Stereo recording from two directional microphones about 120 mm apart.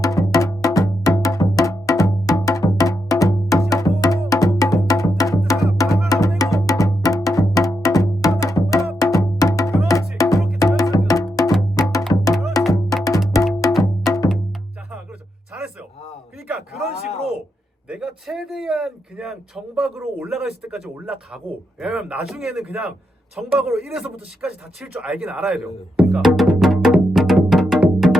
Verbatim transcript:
그러니까 그런 아. 식으로 내가 최대한 그냥 정박으로 올라갈 수 때까지 올라가고, 왜냐면 나중에는 그냥 정박으로 일에서부터 십까지 다 칠 줄 알긴 알아야 돼요. 그러니까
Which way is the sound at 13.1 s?
30° left (ahead or behind).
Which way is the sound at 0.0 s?
30° left (ahead or behind).